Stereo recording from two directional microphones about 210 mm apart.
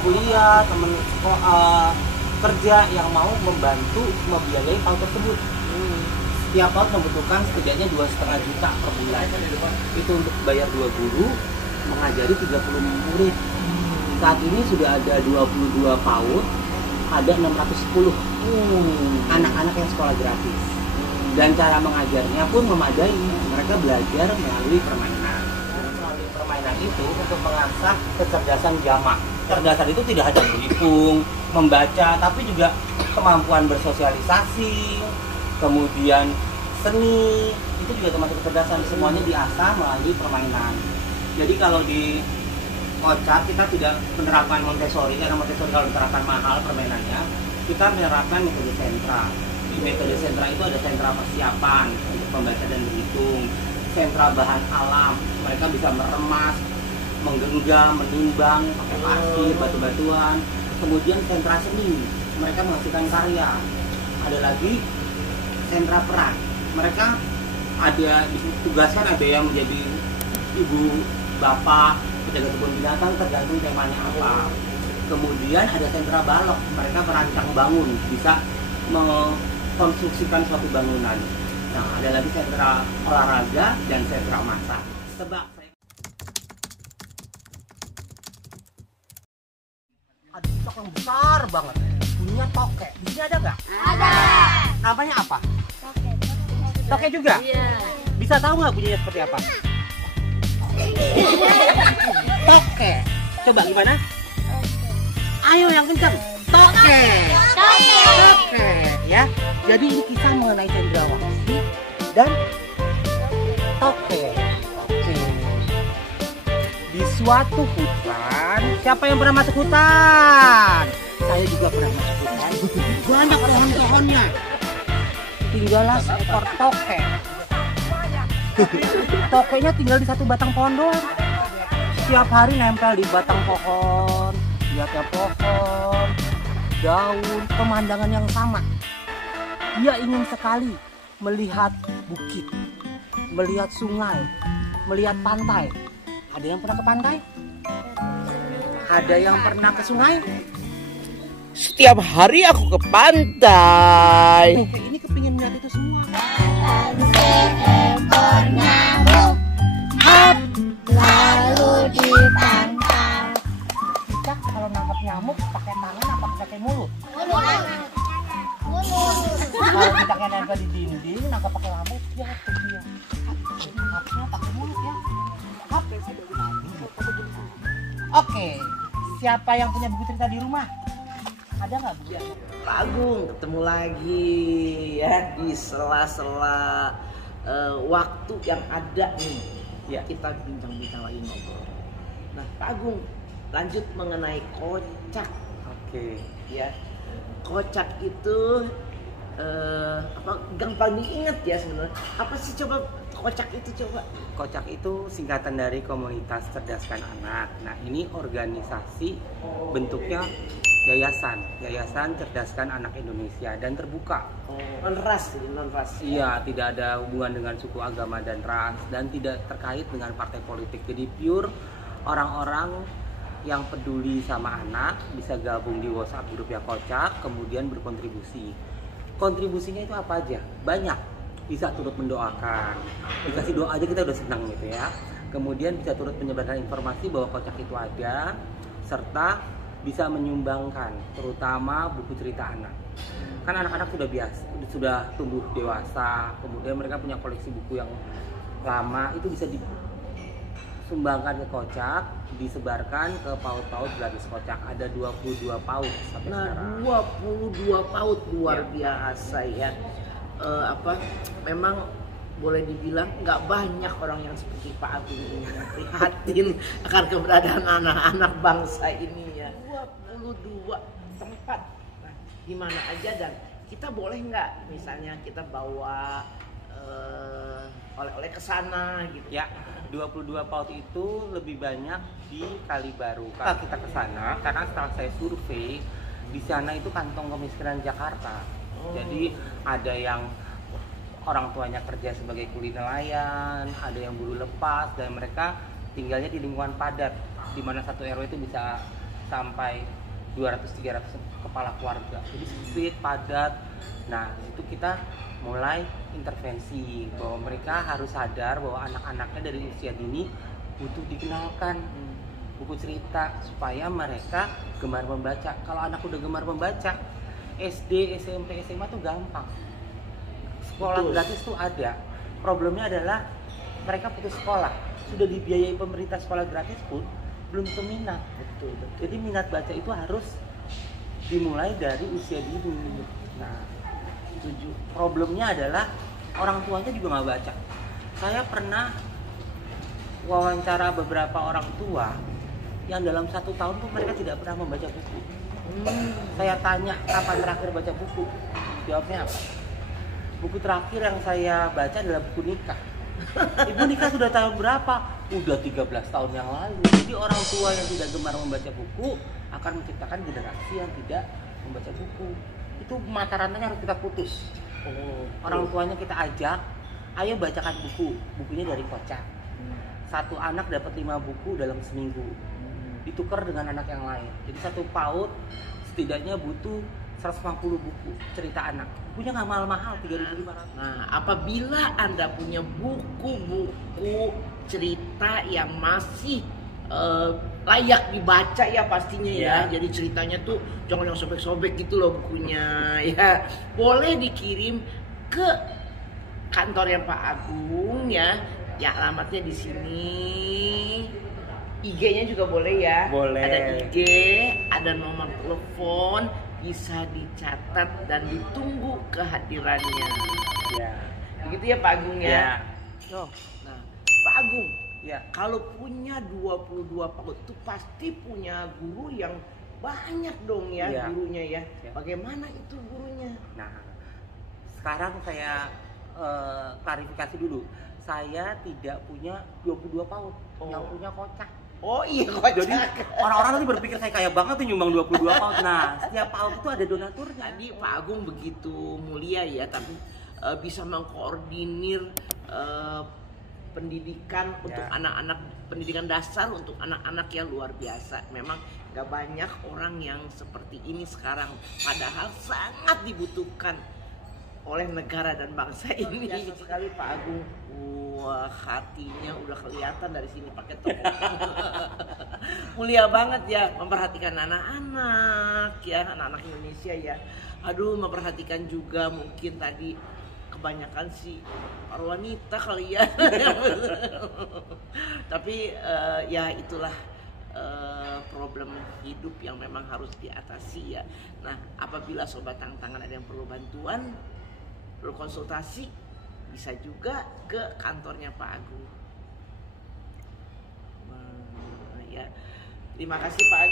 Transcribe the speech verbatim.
kuliah, teman sekolah, kerja yang mau membantu membiayai PAUD tersebut. Hmm. Setiap PAUD membutuhkan setidaknya dua setengah juta per bulan. Itu untuk bayar dua guru, mengajari tiga puluh murid. Saat ini sudah ada dua puluh dua PAUD, ada enam ratus sepuluh anak-anak hmm. yang sekolah gratis. Hmm. Dan cara mengajarnya pun memadai. Mereka belajar melalui permainan. Melalui permainan itu untuk mengasah kecerdasan jamak. Kecerdasan itu tidak hanya berhitung, membaca, tapi juga kemampuan bersosialisasi, kemudian seni, itu juga termasuk kecerdasan. Semuanya diasah melalui permainan. Jadi kalau di Ocat kita tidak menerapkan Montessori, karena Montessori kalau diterapkan mahal permainannya. Kita menerapkan metode sentra. Di metode sentra itu ada sentra persiapan untuk membaca dan berhitung, sentra bahan alam, mereka bisa meremas, menggenggam, menimbang pakai pasir, batu-batuan. Kemudian sentra seni, mereka menghasilkan karya. Ada lagi sentra peran, mereka ada ditugaskan, ada yang menjadi ibu, bapak, penjaga kebun binatang, tergantung temanya apa. Kemudian ada sentra balok, mereka merancang bangun, bisa mengkonstruksikan suatu bangunan. Nah, ada lagi sentra olahraga dan sentra masak. Tebak saya. Ada cicak yang besar banget, punya tokek. Di sini ada nggak? Ada. Namanya apa? Tokek. Tokek juga? Iya. Bisa tahu nggak bunyinya seperti apa? Tokek. Coba gimana? Ayo yang kencang. Tokek. Tokek. Tokek. Ya. Jadi ini kisah mengenai cendrawasih dan tokek. Di suatu hutan, siapa yang pernah masuk hutan? Saya juga pernah masuk hutan. Banyak pohon-pohonnya. Tinggallah seekor tokek. Tokeknya tinggal di satu batang pohon doang. Setiap hari nempel di batang pohon, lihatnya pohon, daun, pemandangan yang sama. Dia ingin sekali melihat bukit, melihat sungai, melihat pantai. Ada yang pernah ke pantai? Ada yang pernah ke sungai? Setiap hari aku ke pantai. Oke, ini kepingin melihat itu semua. Seekor nyamuk, hop, lalu ditangkap. Kita kalau nangkap nyamuk pakai tangan apa pakai mulut? Mulut. Kalau kita nempel di dinding, nangkap pakai lampu, dia dia. Hapnya pakai mulut ya. Hap. Oke, siapa yang punya buku cerita di rumah? Ada nggak buku? Pak Agung, ketemu lagi ya di sela-sela uh, waktu yang ada nih. Ya, kita bincang-bincang lagi ngobrol. Nah, Pak Agung, lanjut mengenai kocak. Oke, ya. Kocak itu uh, apa gampang diingat ya sebenarnya. Apa sih coba kocak itu coba? Kocak itu singkatan dari Komunitas Cerdaskan Anak. Nah, ini organisasi bentuknya yayasan, Yayasan Cerdaskan Anak Indonesia dan terbuka. Oh, non ras, non ras. Iya, tidak ada hubungan dengan suku, agama dan ras dan tidak terkait dengan partai politik. Jadi pure orang-orang yang peduli sama anak bisa gabung di WhatsApp grupnya Kocak, kemudian berkontribusi. Kontribusinya itu apa aja? Banyak. Bisa turut mendoakan. Dikasih doa aja kita udah senang gitu ya. Kemudian bisa turut menyebarkan informasi bahwa Kocak itu ada, serta bisa menyumbangkan terutama buku cerita anak. Kan anak-anak sudah biasa, sudah tumbuh dewasa, kemudian mereka punya koleksi buku yang lama, itu bisa di sumbangkan ke Kocak, disebarkan ke paut-paut gratis Kocak. Ada dua puluh dua paut sampai nah, sekarang. dua puluh dua paut luar ya. biasa ya. Uh, apa memang boleh dibilang nggak banyak orang yang seperti Pak Agung ini yang prihatin akan keberadaan anak-anak bangsa ini ya. dua puluh dua tempat, nah, di mana aja, dan kita boleh nggak misalnya kita bawa uh, oleh-oleh ke sana gitu. Ya, dua puluh dua paut itu lebih banyak di Kalibaru. Kalau kita ke sana, karena setelah saya survei, di sana itu kantong kemiskinan Jakarta. Oh. Jadi ada yang orang tuanya kerja sebagai kuli nelayan, ada yang buruh lepas, dan mereka tinggalnya di lingkungan padat, di mana satu R W itu bisa sampai dua ratus tiga ratus kepala keluarga. Jadi sempit, padat. Nah, itu kita mulai intervensi bahwa mereka harus sadar bahwa anak-anaknya dari usia dini butuh dikenalkan buku cerita supaya mereka gemar membaca. Kalau anak udah gemar membaca, S D, S M P, S M A tuh gampang. Sekolah Betul. gratis tuh ada. Problemnya adalah mereka putus sekolah. Sudah dibiayai pemerintah sekolah gratis pun belum tentu minat. Betul, betul. Jadi minat baca itu harus dimulai dari usia dini. Nah, tujuh. Problemnya adalah orang tuanya juga nggak baca. Saya pernah wawancara beberapa orang tua yang dalam satu tahun pun mereka tidak pernah membaca buku. Hmm. Saya tanya kapan terakhir baca buku, jawabnya apa? Buku terakhir yang saya baca adalah buku nikah. Ibu nikah sudah tahun berapa? Udah tiga belas tahun yang lalu. Jadi orang tua yang tidak gemar membaca buku akan menciptakan generasi yang tidak membaca buku. Itu mata rantainya harus kita putus. Oh, orang tuanya kita ajak, ayo bacakan buku. Bukunya dari Kocak. Satu anak dapat lima buku dalam seminggu. Ditukar dengan anak yang lain. Jadi satu PAUD setidaknya butuh seratus lima puluh buku cerita anak. Bukunya nggak mahal-mahal, tiga ribu lima ratus. Nah, apabila Anda punya buku-buku cerita yang masih uh, layak dibaca ya pastinya ya. ya. Jadi ceritanya tuh jangan yang sobek-sobek gitu loh bukunya ya. Boleh dikirim ke kantornya Pak Agung ya. Ya alamatnya di sini. I G-nya juga boleh ya. Boleh. Ada I G, ada nomor telepon, bisa dicatat dan ditunggu kehadirannya. Ya. Begitu ya Pak Agung ya. ya. So, nah, Pak Agung, ya, kalau punya dua puluh dua PAUD itu pasti punya guru yang banyak dong ya, ya. gurunya ya. ya. Bagaimana itu gurunya? Nah, sekarang saya uh, klarifikasi dulu. Saya tidak punya dua puluh dua PAUD, oh. yang punya Kocak. Oh iya, Kocak. Jadi orang-orang nanti berpikir saya kaya banget tuh nyumbang dua puluh dua PAUD. Nah, setiap PAUD itu ada donaturnya. Tadi Pak Agung begitu mulia ya, tapi uh, bisa mengkoordinir uh, pendidikan ya. untuk anak-anak, pendidikan dasar untuk anak-anak yang luar biasa. Memang gak banyak orang yang seperti ini sekarang, padahal sangat dibutuhkan oleh negara dan bangsa ini. Biasa sekali Pak Agung. Wah, hatinya udah kelihatan dari sini pakai topeng. Mulia banget ya, memperhatikan anak-anak ya, anak-anak Indonesia ya. Aduh, memperhatikan juga mungkin tadi kebanyakan sih para wanita kali ya. Tapi uh, ya itulah uh, problem hidup yang memang harus diatasi ya. Nah, apabila Sobat Tantangan ada yang perlu bantuan, perlu konsultasi, bisa juga ke kantornya Pak Agung. Nah, ya. Terima kasih Pak Agung.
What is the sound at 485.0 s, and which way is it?
A man's voice, 20° left (ahead or behind).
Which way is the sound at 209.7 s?
5° right (ahead or behind).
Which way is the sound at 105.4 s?
55° left (ahead or behind).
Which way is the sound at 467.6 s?
20° left (ahead or behind).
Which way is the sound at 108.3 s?
55° left (ahead or behind).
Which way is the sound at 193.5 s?
20° left (ahead or behind).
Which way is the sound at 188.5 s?
20° left (ahead or behind).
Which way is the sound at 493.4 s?
Centre (ahead or behind).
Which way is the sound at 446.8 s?
20° left (ahead or behind).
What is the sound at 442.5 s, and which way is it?
Speech, 15° left (ahead or behind).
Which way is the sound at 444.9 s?
20° left (ahead or behind).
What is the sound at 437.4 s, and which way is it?
A woman's voice, 20° left (ahead or behind).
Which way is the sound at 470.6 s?
15° left (ahead or behind).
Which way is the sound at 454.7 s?
15° left (ahead or behind).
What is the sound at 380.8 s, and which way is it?
A man's voice, 25° left (ahead or behind).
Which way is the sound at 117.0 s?
5° left (ahead or behind).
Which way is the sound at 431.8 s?
20° left (ahead or behind).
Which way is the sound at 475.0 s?
25° left (ahead or behind).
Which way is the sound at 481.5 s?
20° left (ahead or behind).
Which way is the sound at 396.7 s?
15° left (ahead or behind).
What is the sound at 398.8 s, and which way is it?
A woman's voice, 15° left (ahead or behind).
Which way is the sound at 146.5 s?
35° left (ahead or behind).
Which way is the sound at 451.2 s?
20° left (ahead or behind).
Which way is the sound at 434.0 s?
10° right (ahead or behind).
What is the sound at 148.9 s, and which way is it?
Speech, 50° left (ahead or behind).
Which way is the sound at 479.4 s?
20° left (ahead or behind).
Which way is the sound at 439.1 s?
20° left (ahead or behind).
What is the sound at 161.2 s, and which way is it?
Child singing, 15° left (ahead or behind).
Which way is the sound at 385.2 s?
20° left (ahead or behind).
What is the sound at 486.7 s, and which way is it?
A man's voice, 20° left (ahead or behind).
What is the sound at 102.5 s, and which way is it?
Speech, 45° left (ahead or behind).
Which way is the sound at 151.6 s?
5° right (ahead or behind).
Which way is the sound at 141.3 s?
10° left (ahead or behind).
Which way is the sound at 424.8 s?
10° right (ahead or behind).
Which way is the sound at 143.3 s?
15° left (ahead or behind).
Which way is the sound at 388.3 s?
15° left (ahead or behind).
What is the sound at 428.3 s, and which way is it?
Speech, 10° right (ahead or behind).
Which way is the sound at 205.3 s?
10° right (ahead or behind).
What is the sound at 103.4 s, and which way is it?
Music, 45° left (ahead or behind).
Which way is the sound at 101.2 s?
30° right (ahead or behind).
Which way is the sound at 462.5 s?
25° left (ahead or behind).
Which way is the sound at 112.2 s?
15° left (ahead or behind).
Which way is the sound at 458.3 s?
25° left (ahead or behind).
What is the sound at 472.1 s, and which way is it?
A man's voice, 25° left (ahead or behind).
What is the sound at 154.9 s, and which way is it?
Music, 50° left (ahead or behind).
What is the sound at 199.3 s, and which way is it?
Mantra, 15° left (ahead or behind).